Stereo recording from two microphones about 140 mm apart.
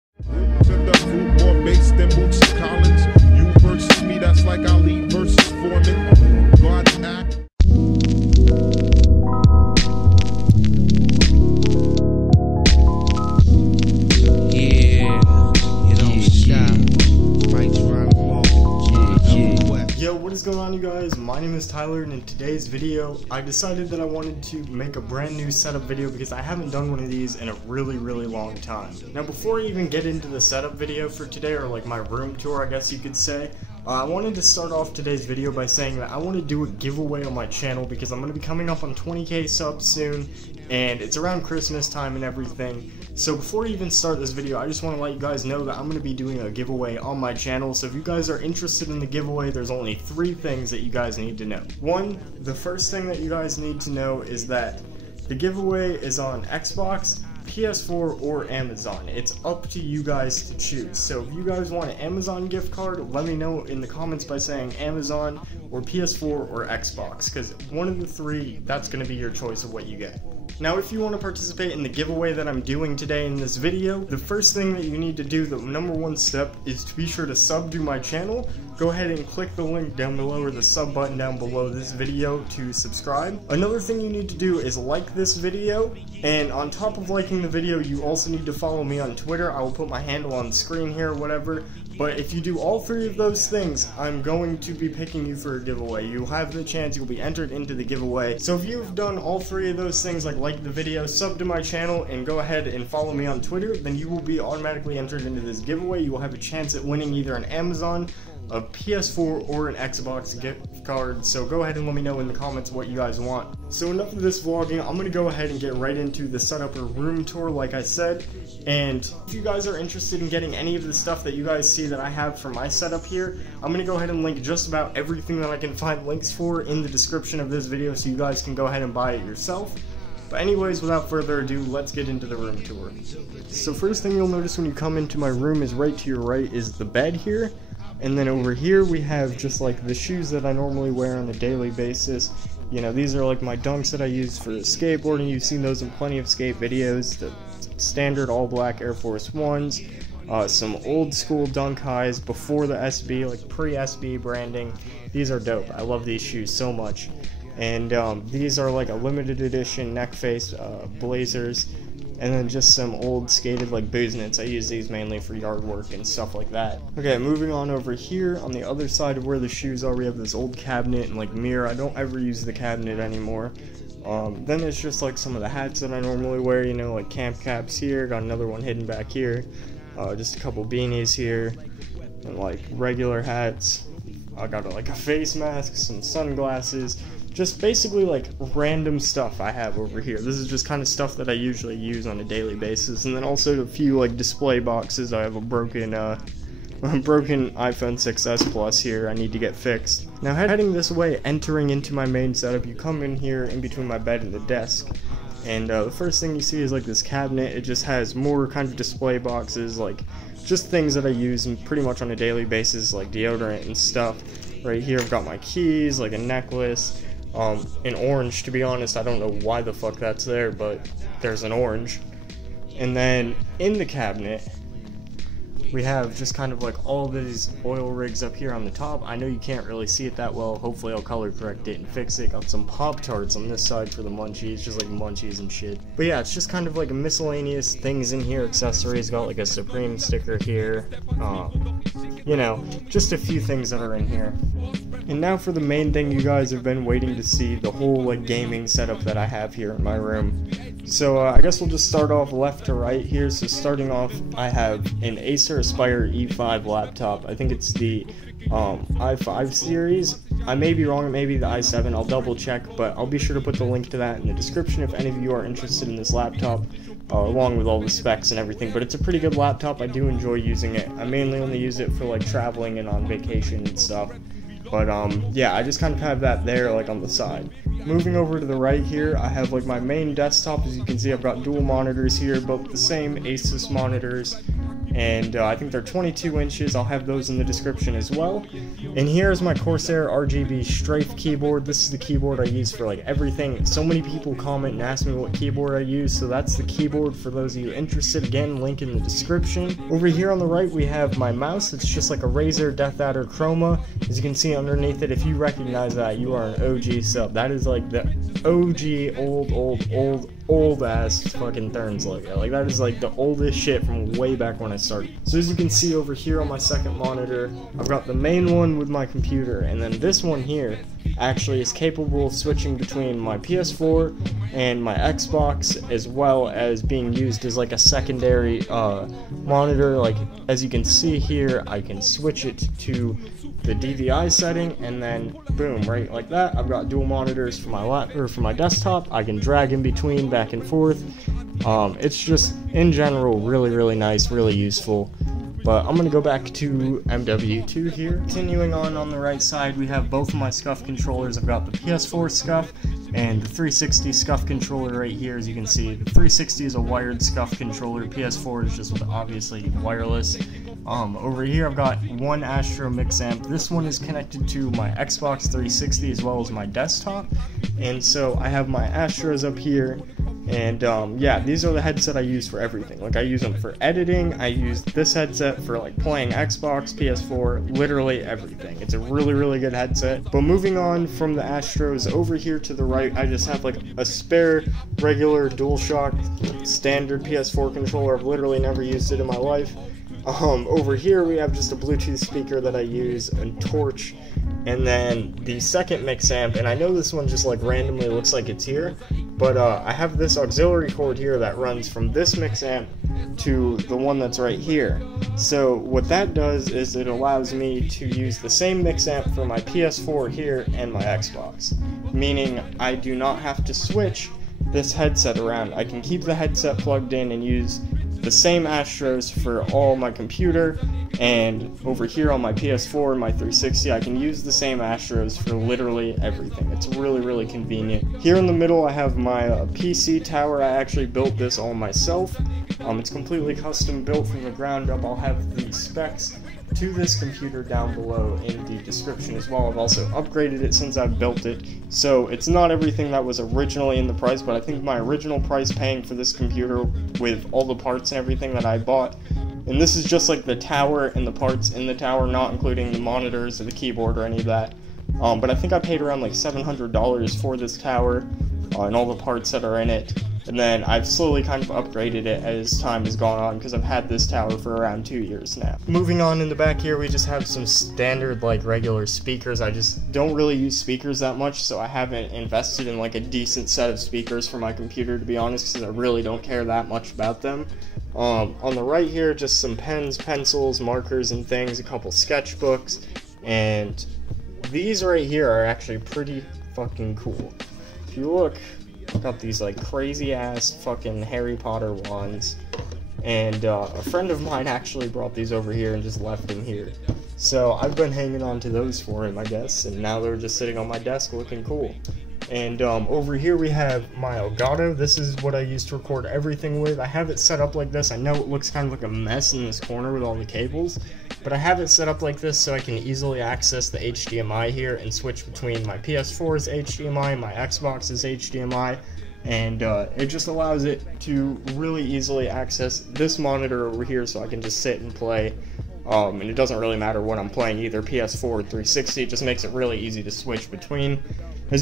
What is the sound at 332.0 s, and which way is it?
Speech, 15° left (ahead or behind).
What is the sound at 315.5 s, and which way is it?
Speech, centre (ahead or behind).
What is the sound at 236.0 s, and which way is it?
Speech, 5° right (ahead or behind).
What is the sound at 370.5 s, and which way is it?
Speech, centre (ahead or behind).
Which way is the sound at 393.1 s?
Centre (ahead or behind).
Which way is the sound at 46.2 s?
5° left (ahead or behind).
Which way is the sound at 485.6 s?
Centre (ahead or behind).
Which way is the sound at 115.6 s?
15° left (ahead or behind).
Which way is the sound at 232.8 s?
15° right (ahead or behind).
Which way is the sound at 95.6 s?
20° left (ahead or behind).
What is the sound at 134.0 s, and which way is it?
Speech, centre (ahead or behind).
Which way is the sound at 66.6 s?
10° left (ahead or behind).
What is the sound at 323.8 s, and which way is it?
Speech, centre (ahead or behind).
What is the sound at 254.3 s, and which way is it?
Speech, 10° right (ahead or behind).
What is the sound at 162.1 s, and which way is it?
Speech, 5° right (ahead or behind).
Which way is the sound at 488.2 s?
5° left (ahead or behind).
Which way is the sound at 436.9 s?
20° right (ahead or behind).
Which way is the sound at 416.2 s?
10° right (ahead or behind).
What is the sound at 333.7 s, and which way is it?
Speech, 5° right (ahead or behind).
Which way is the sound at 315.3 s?
15° left (ahead or behind).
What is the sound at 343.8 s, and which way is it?
Speech, 20° right (ahead or behind).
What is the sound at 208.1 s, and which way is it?
Speech, centre (ahead or behind).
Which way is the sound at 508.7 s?
5° right (ahead or behind).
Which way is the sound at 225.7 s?
Centre (ahead or behind).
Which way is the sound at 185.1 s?
Centre (ahead or behind).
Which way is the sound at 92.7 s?
10° left (ahead or behind).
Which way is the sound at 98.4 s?
5° left (ahead or behind).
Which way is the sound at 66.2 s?
25° left (ahead or behind).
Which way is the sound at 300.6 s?
5° right (ahead or behind).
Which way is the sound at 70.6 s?
10° left (ahead or behind).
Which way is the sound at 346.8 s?
Centre (ahead or behind).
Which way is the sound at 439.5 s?
5° right (ahead or behind).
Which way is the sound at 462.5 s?
Centre (ahead or behind).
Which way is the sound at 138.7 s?
Centre (ahead or behind).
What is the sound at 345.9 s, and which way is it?
Speech, centre (ahead or behind).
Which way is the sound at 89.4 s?
10° left (ahead or behind).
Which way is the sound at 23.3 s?
5° left (ahead or behind).